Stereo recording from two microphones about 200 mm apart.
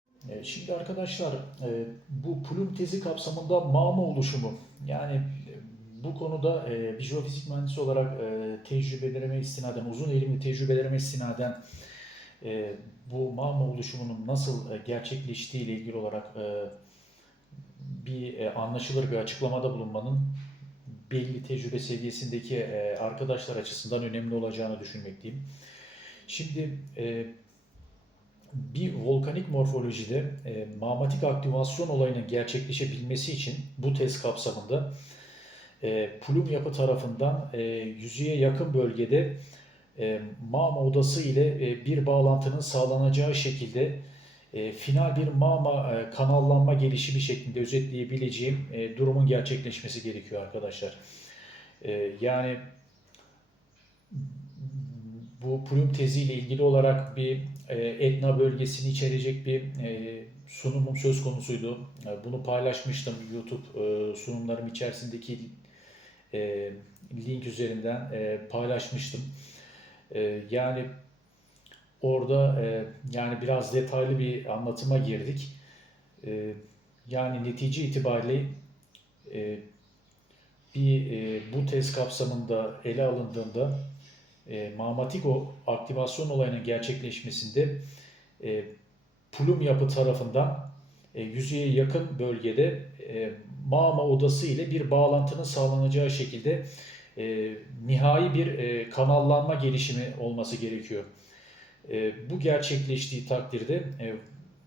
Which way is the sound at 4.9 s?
30° left (ahead or behind).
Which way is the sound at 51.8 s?
30° left (ahead or behind).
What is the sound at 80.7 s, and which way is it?
Speech, 30° left (ahead or behind).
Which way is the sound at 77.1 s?
30° left (ahead or behind).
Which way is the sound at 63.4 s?
30° left (ahead or behind).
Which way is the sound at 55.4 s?
30° left (ahead or behind).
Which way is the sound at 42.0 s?
30° left (ahead or behind).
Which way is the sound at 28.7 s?
30° left (ahead or behind).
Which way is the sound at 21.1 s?
30° left (ahead or behind).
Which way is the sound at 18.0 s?
30° left (ahead or behind).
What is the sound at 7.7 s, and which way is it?
Speech, 30° left (ahead or behind).